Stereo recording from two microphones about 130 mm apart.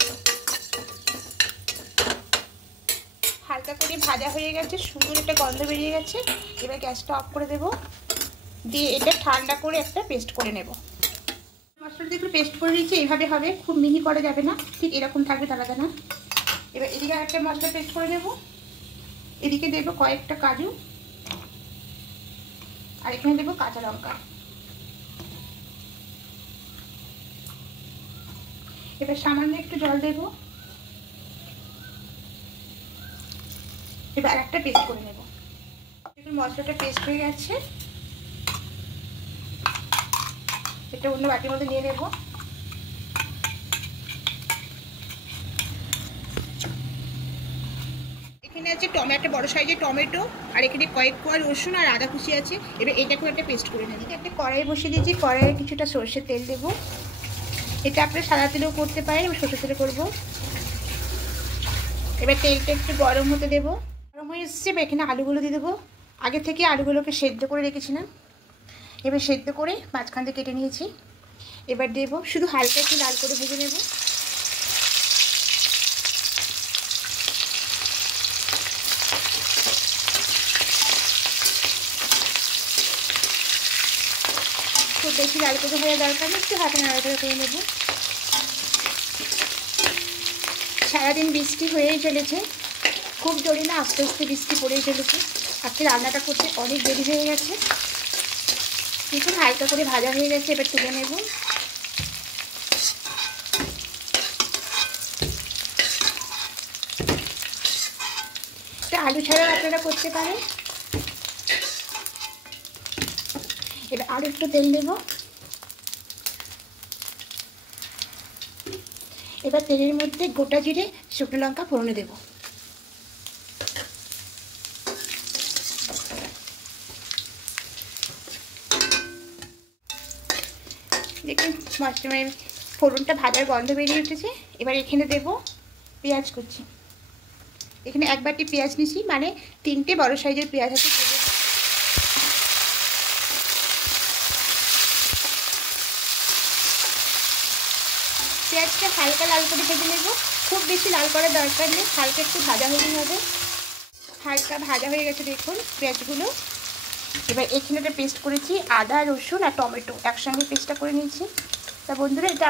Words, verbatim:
হালকা করে ভাজা হয়ে গেছে, সুন্দর একটা গন্ধ বেরিয়ে গেছে। এবার গ্যাসটা অফ করে দেব, দিয়ে এটা ঠান্ডা করে একটা পেস্ট করে নেব। মশলাটা একটু পেস্ট করে নিচ্ছি, এইভাবে হবে, খুব মিহি করা যাবে না, ঠিক এরকম থাকবে দাঁড়াবে না। এবার এদিকে একটা মশলা পেস্ট করে নেব, এদিকে দেব কয়েকটা কাজু, আর এখানে দেব কাঁচা লঙ্কা। এবার সামান্য একটু জল দেব, এবার একটা পেস্ট করে নেব। এবার মশলাটা পেস্ট হয়ে গেছে, এটা অন্য বাটির মধ্যে নিয়ে নেব। এখানে আছে টমেটো, বড় সাইজের টমেটো, আর এখানে কয়েক কোয়া রসুন আর আদা কুচি আছে। এবার এটাকে একটা পেস্ট করে নেব। একটা কড়াই বসিয়ে দিয়েছি, কড়াইয়ে কিছুটা সরষের তেল দেব। এটা আপনারা সাদা তেলেও করতে পারেন, এবার সরষের তেলে করবো। এবার তেলটা একটু গরম হতে দেব, গরম হয়ে এসছে। এবার এখানে আলুগুলো দিয়ে দেবো। আগে থেকে আলুগুলোকে সেদ্ধ করে রেখেছিলাম, এবার সেদ্ধ করে মাঝখান থেকে কেটে নিয়েছি। এবার দেব, শুধু হালকা একটু লাল করে ভেজে নেব। খুব বেশি লাল করে ভাজা দরকার নেই, একটু হাতে নাড়াচাড়া করে নেব। সারাদিন বৃষ্টি হয়েই চলেছে, খুব জোরে না, আস্তে আস্তে বৃষ্টি পড়েই চলেছে। আজকে রান্নাটা করতে অনেক দেরি হয়ে গেছে। দেখুন হালকা করে ভাজা হয়ে গেছে, এবার তুলে নেব। এটা আলু ছাড়াও আপনারা করতে পারেন। এবার আরও একটু তেল দেব। এবার তেলের মধ্যে গোটা জিরে, শুকনো লঙ্কা ফোড়নে দেব। দেখুন মাশরুমের ফোড়নটা ভাজার গন্ধ বেরিয়ে উঠেছে। এবার এখানে দেব পেঁয়াজ কুচি। এখানে এক বাটি পেঁয়াজ নিয়েছি, মানে তিনটে বড় সাইজের পেঁয়াজ আছে। পেঁয়াজটা হালকা লাল করে ভেজে নেব, খুব বেশি লাল করার দরকার নেই, হালকা একটু ভাজা হলেই হবে। হালকা ভাজা হয়ে গেছে দেখুন পেঁয়াজগুলো। এবার এখানে একটা পেস্ট করেছি, আদা রসুন আর টমেটো একসঙ্গে পেস্টটা করে নিয়েছি। তা বন্ধুরা, এটা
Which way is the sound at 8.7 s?
Centre (ahead or behind).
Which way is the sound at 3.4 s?
5° right (ahead or behind).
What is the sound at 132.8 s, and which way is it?
Speech, centre (ahead or behind).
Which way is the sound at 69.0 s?
5° left (ahead or behind).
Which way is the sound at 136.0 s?
20° left (ahead or behind).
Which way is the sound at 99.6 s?
5° left (ahead or behind).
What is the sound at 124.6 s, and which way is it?
Stir, 15° left (ahead or behind).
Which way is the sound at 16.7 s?
35° right (ahead or behind).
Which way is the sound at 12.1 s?
35° right (ahead or behind).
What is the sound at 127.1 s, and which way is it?
Frying, 30° left (ahead or behind).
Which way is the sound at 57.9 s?
5° left (ahead or behind).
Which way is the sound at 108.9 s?
10° left (ahead or behind).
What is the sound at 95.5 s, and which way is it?
Stir, 5° left (ahead or behind).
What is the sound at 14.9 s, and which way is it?
Speech, 40° right (ahead or behind).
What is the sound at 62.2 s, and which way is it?
Speech, 10° left (ahead or behind).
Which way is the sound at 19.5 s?
45° right (ahead or behind).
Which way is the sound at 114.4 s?
25° left (ahead or behind).